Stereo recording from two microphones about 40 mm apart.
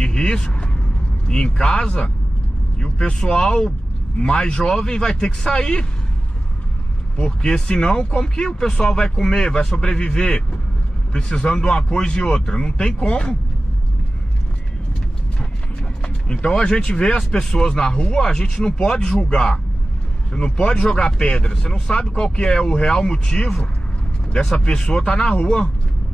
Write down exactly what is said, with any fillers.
de risco em casa, e o pessoal mais jovem vai ter que sair, porque senão como que o pessoal vai comer, vai sobreviver precisando de uma coisa e outra? Não tem como. Então a gente vê as pessoas na rua, a gente não pode julgar, você não pode jogar pedra, você não sabe qual que é o real motivo dessa pessoa estar na rua.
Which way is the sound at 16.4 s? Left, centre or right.
Centre.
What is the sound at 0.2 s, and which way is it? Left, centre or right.
Speech, left.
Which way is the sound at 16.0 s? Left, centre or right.
Left.